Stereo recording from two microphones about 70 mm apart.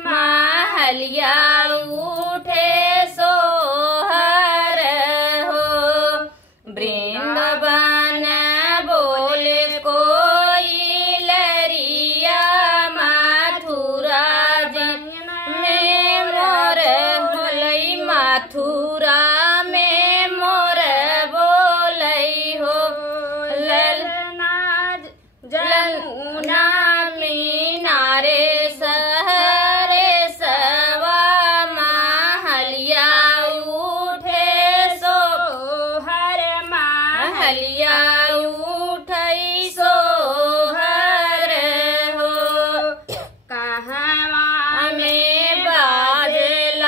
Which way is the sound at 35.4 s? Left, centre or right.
Left.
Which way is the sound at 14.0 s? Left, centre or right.
Right.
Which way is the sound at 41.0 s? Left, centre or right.
Right.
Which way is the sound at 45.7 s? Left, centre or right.
Right.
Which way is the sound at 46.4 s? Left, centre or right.
Right.